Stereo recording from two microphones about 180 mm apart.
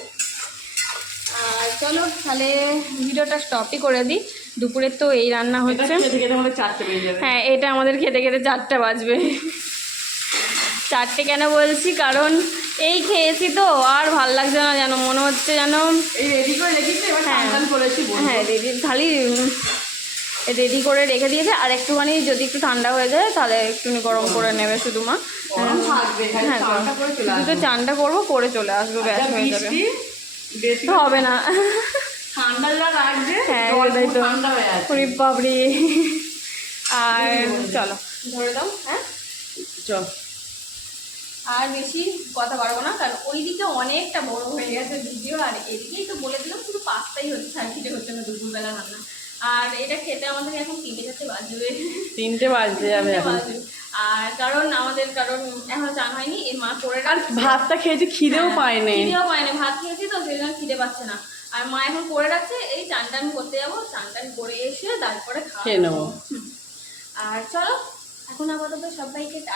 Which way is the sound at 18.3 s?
10° left (ahead or behind).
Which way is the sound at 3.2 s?
5° right (ahead or behind).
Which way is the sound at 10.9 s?
Centre (ahead or behind).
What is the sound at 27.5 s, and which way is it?
Speech, 5° left (ahead or behind).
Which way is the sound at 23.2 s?
10° left (ahead or behind).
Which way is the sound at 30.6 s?
15° left (ahead or behind).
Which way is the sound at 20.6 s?
10° left (ahead or behind).